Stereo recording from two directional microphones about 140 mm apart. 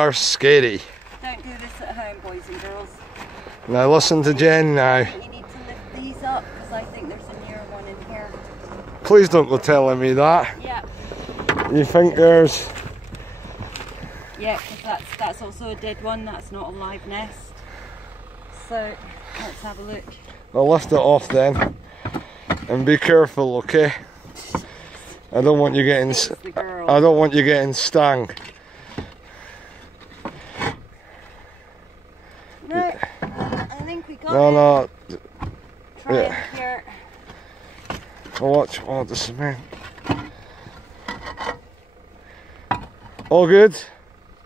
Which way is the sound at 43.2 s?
10° left (ahead or behind).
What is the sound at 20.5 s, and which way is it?
Speech, 5° left (ahead or behind).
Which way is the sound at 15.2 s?
55° left (ahead or behind).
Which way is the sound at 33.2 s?
20° left (ahead or behind).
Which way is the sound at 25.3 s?
10° left (ahead or behind).